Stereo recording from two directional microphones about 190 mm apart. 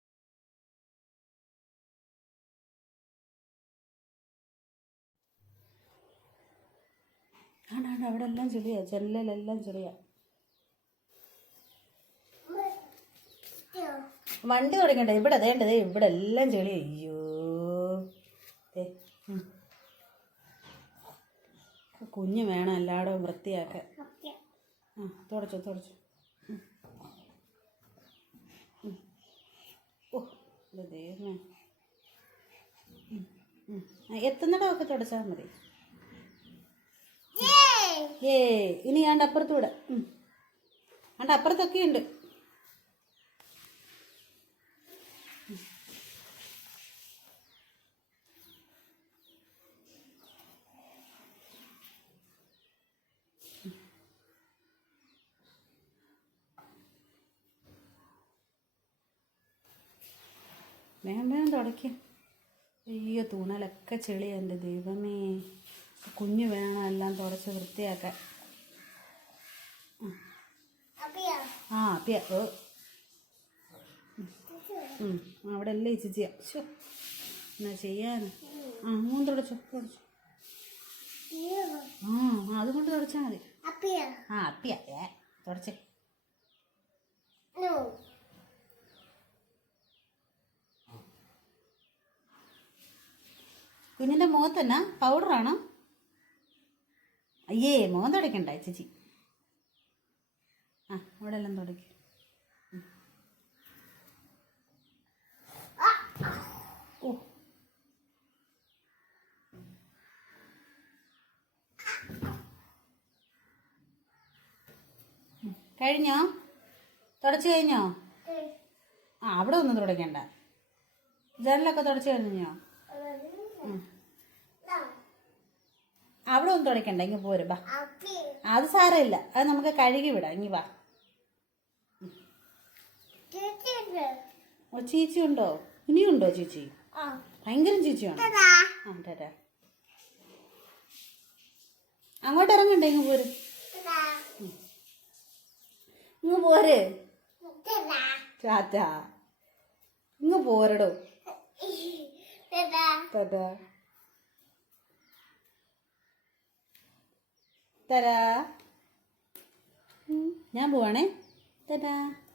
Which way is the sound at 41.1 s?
30° right (ahead or behind).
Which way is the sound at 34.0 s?
30° right (ahead or behind).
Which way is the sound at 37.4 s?
5° right (ahead or behind).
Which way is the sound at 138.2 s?
10° right (ahead or behind).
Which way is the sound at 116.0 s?
40° right (ahead or behind).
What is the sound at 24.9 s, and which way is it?
A woman's voice, 30° right (ahead or behind).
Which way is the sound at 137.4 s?
35° right (ahead or behind).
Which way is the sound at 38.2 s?
30° right (ahead or behind).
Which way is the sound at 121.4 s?
40° right (ahead or behind).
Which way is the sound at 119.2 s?
40° right (ahead or behind).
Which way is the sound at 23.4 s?
30° right (ahead or behind).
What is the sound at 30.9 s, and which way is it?
A woman's voice, 30° right (ahead or behind).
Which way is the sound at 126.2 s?
35° right (ahead or behind).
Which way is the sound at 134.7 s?
35° right (ahead or behind).